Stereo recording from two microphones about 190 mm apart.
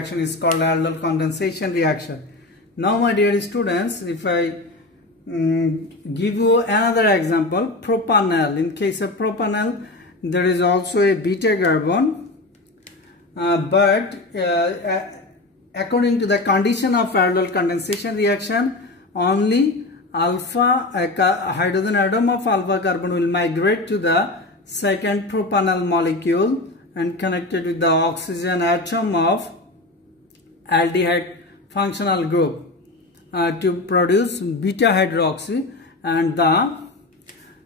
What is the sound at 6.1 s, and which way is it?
Speech, 65° left (ahead or behind).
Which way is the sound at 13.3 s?
65° left (ahead or behind).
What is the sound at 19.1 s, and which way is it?
Speech, 65° left (ahead or behind).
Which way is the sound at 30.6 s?
65° left (ahead or behind).